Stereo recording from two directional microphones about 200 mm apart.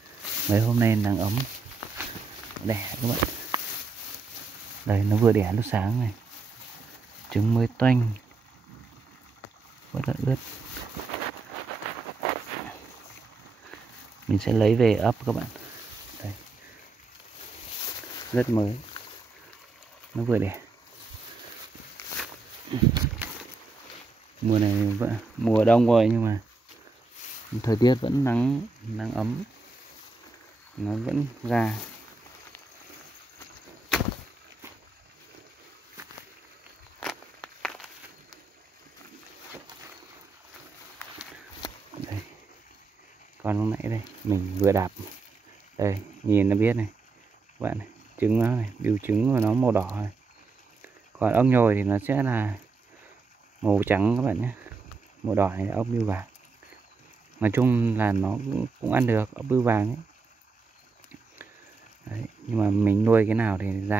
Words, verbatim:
Mấy hôm nay nắng ấm đẻ các bạn. Đây nó vừa đẻ lúc sáng này, trứng mới toanh, rất là ướt. Mình sẽ lấy về ấp các bạn. Đây, rất mới, nó vừa đẻ. Mùa này vẫn mùa đông rồi nhưng mà thời tiết vẫn nắng nắng ấm, nó vẫn ra. Đây, con lúc nãy đây mình vừa đạp, đây nhìn nó biết này các bạn này, trứng nó này, biêu trứng của nó màu đỏ này. Còn ốc nhồi thì nó sẽ là màu trắng các bạn nhé, màu đỏ này là ốc bươu vàng. Nói chung là nó cũng, cũng ăn được ốc bươu vàng ấy. Đấy, nhưng mà mình nuôi cái nào thì ra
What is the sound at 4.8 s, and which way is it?
Speech, 10° right (ahead or behind).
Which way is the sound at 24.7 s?
15° right (ahead or behind).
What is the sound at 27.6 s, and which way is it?
Speech, 20° left (ahead or behind).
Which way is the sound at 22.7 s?
25° right (ahead or behind).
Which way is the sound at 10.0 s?
5° left (ahead or behind).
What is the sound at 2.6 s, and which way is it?
Speech, 15° right (ahead or behind).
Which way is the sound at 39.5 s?
15° right (ahead or behind).